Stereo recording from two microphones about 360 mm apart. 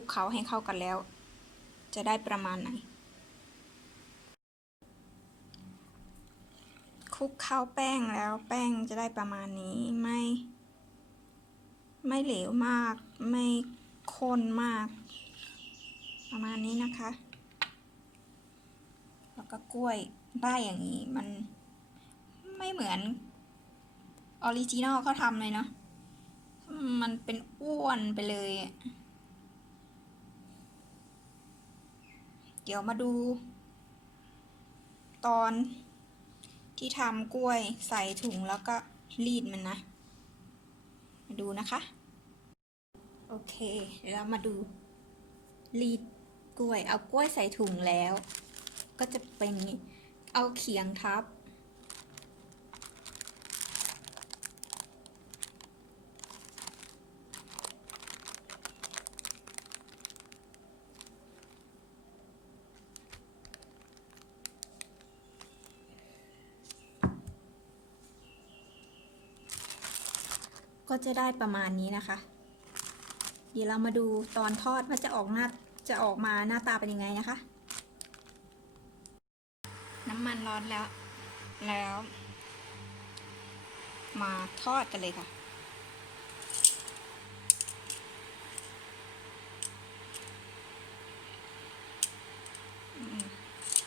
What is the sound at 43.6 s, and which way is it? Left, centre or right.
A woman's voice, right.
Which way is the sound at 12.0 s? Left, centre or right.
Centre.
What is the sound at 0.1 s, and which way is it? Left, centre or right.
Speech, centre.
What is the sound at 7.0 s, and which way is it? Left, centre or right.
Speech, centre.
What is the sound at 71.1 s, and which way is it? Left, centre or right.
A woman's voice, centre.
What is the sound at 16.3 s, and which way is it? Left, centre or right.
Speech, centre.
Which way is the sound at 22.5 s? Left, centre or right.
Centre.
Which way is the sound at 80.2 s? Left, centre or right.
Centre.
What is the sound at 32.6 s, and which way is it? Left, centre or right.
A woman's voice, centre.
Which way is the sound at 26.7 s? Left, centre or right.
Centre.